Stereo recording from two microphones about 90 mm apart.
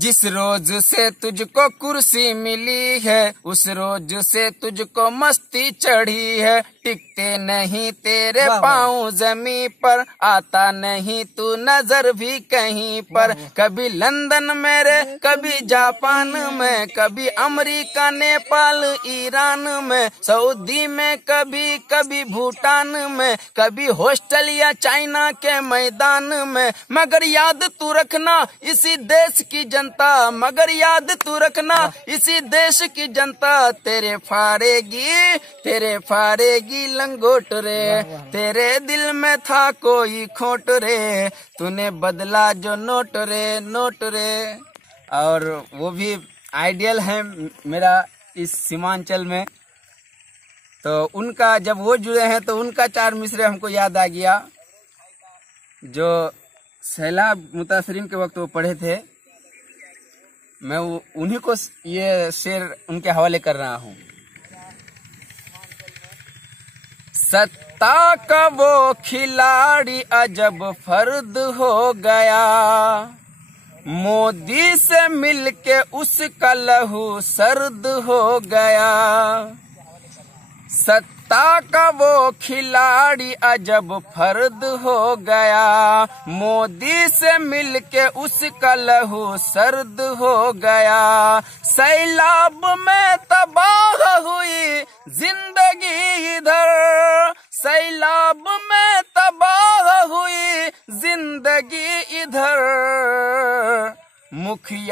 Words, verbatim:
जिस रोज से तुझको कुर्सी मिली है उस रोज से तुझको मस्ती चढ़ी है। टिकते नहीं तेरे पाँव जमी पर, आता नहीं तू नजर भी कहीं पर। कभी लंदन में रे, कभी जापान में, कभी अमेरिका नेपाल ईरान में, सऊदी में कभी कभी भूटान में, कभी हॉस्टल या चाइना के मैदान में। मगर याद तू रखना इसी देश की जनता, मगर याद तू रखना इसी देश की जनता। तेरे फाड़ेगी तेरे फाड़ेगी लंगोट रे, तेरे दिल में था कोई खोट रे, तूने बदला जो नोट रे नोट रे। और वो भी आइडियल है मेरा इस सीमांचल में, तो उनका जब वो जुड़े हैं तो उनका चार मिसरे हमको याद आ गया जो सैलाब मुतासरीन के वक्त वो पढ़े थे। मैं उन्हीं को ये शेर उनके हवाले कर रहा हूँ। सत्ता का वो खिलाड़ी अजब फर्द हो गया, मोदी से मिलके उसका लहू सर्द हो गया। सत्ता का वो खिलाड़ी अजब फर्द हो गया, मोदी से मिलके उसका लहू सर्द हो गया। सैलाब में तबाह हुई जिंदगी इधर, सैलाब में तबाह हुई जिंदगी इधर। मुखिया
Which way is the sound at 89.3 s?
15° right (ahead or behind).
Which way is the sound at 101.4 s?
10° right (ahead or behind).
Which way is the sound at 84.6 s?
90° right.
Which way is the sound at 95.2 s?
10° right (ahead or behind).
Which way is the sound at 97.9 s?
Centre (ahead or behind).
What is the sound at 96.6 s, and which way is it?
Female singing, 15° right (ahead or behind).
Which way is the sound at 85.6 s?
15° right (ahead or behind).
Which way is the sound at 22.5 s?
Centre (ahead or behind).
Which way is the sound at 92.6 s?
Centre (ahead or behind).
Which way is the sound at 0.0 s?
Centre (ahead or behind).